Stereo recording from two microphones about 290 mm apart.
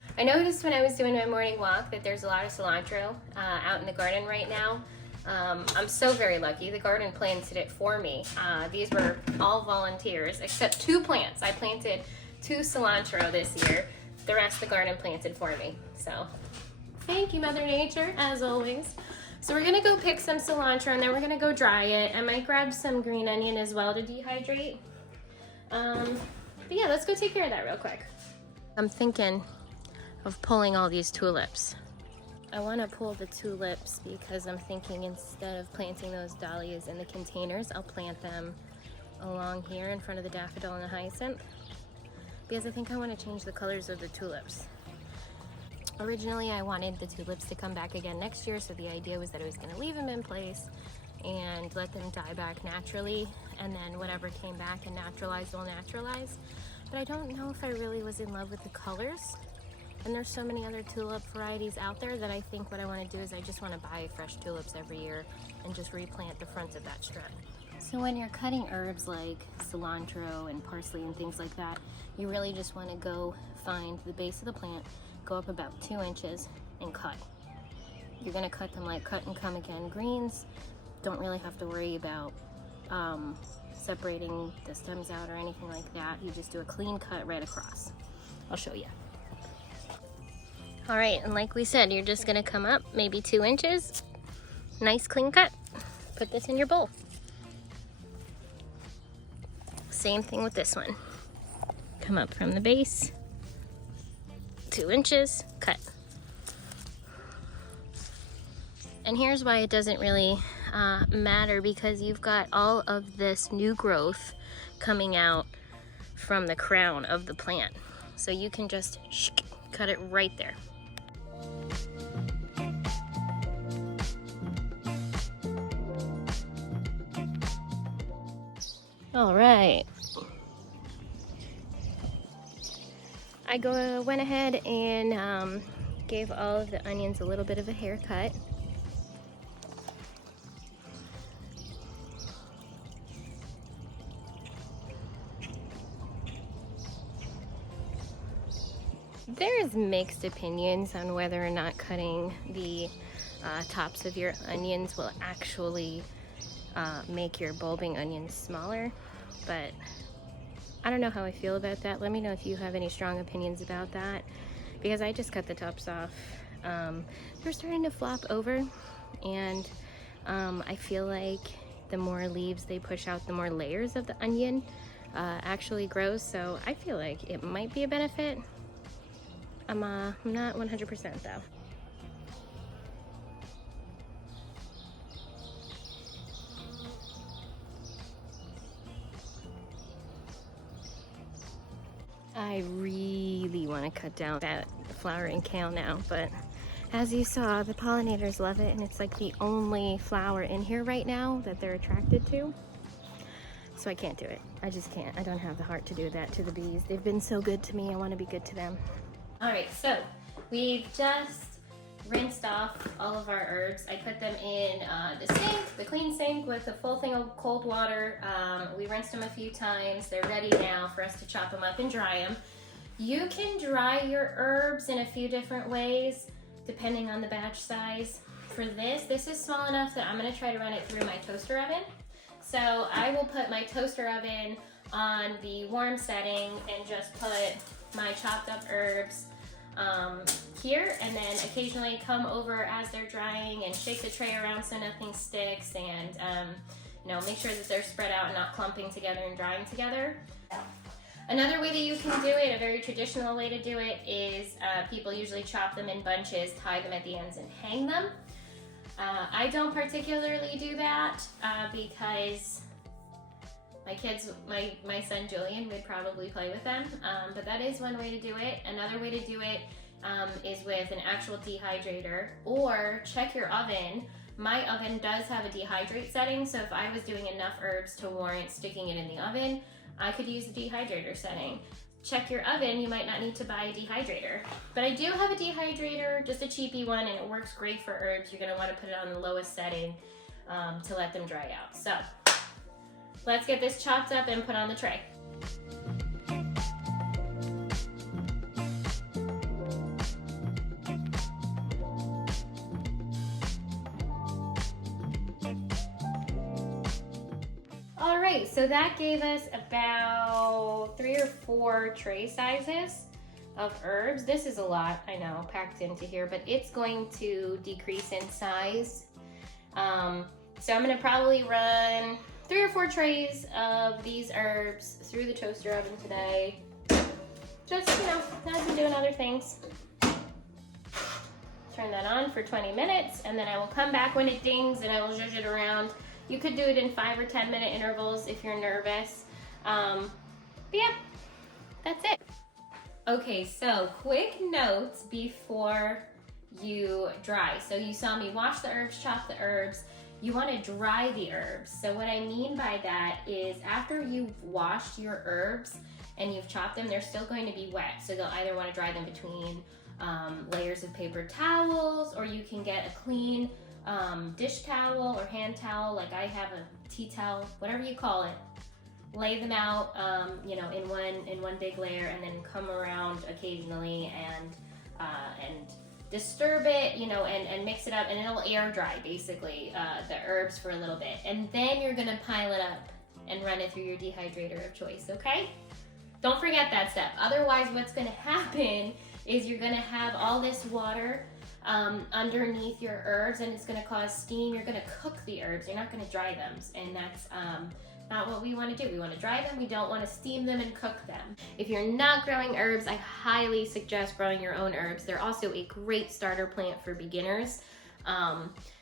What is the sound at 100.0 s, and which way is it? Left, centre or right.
A woman's voice, centre.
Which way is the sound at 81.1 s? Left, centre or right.
Centre.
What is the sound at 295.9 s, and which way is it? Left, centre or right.
Music, centre.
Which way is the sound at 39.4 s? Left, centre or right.
Centre.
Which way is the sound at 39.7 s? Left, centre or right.
Centre.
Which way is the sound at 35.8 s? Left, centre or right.
Centre.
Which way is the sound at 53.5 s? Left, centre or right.
Centre.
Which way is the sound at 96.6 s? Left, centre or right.
Centre.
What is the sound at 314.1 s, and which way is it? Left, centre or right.
A woman's voice, centre.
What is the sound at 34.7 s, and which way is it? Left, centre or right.
A woman's voice, centre.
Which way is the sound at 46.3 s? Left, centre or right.
Centre.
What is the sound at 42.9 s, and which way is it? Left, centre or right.
A woman's voice, centre.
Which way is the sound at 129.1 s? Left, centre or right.
Right.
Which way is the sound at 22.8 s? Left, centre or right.
Centre.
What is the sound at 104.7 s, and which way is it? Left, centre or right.
Speech, centre.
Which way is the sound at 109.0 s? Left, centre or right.
Centre.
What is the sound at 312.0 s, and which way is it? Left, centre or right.
A woman's voice, centre.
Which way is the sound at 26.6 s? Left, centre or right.
Centre.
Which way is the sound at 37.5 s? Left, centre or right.
Centre.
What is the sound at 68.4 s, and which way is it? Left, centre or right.
A woman's voice, centre.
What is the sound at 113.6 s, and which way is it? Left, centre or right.
Speech, centre.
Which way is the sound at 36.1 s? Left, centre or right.
Centre.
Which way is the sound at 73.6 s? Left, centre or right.
Centre.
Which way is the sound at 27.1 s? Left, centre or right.
Centre.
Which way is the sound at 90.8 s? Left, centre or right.
Centre.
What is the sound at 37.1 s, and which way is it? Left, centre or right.
Speech, centre.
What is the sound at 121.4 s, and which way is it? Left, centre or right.
Music, centre.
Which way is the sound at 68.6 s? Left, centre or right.
Centre.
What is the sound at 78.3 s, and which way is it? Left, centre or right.
A woman's voice, centre.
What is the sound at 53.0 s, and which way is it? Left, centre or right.
Speech, centre.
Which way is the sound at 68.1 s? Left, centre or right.
Centre.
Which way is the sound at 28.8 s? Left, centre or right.
Centre.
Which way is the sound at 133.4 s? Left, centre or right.
Centre.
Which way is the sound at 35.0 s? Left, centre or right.
Centre.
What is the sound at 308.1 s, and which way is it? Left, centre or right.
A woman's voice, centre.